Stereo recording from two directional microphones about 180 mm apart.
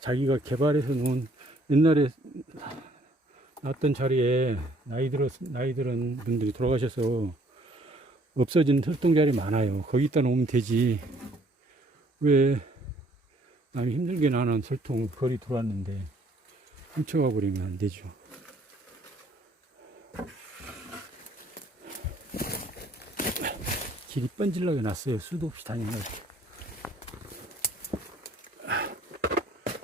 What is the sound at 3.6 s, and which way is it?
Speech, 45° right (ahead or behind).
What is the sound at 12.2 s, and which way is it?
Speech, 45° right (ahead or behind).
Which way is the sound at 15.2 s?
20° right (ahead or behind).